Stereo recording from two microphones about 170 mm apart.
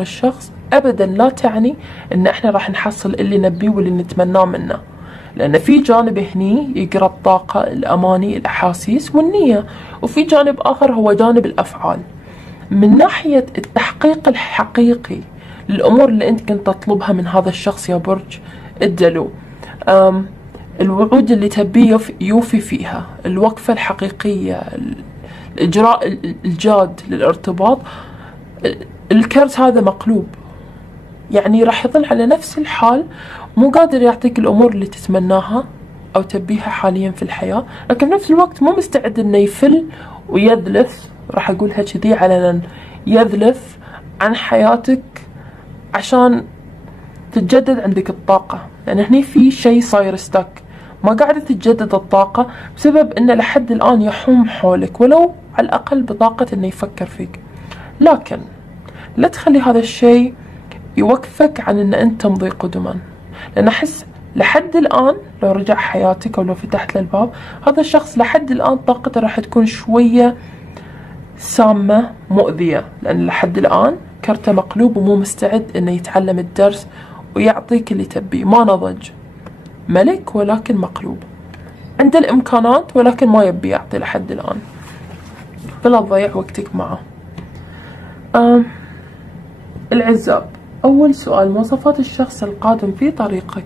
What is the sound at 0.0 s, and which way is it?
A woman's voice, centre (ahead or behind).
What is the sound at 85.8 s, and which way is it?
Speech, 5° left (ahead or behind).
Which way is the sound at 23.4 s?
Centre (ahead or behind).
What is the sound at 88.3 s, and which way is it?
A woman's voice, 10° right (ahead or behind).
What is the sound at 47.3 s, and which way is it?
A woman's voice, 5° right (ahead or behind).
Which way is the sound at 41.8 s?
Centre (ahead or behind).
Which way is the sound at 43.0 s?
10° right (ahead or behind).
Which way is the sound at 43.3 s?
Centre (ahead or behind).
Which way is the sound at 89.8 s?
15° right (ahead or behind).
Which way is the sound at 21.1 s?
Centre (ahead or behind).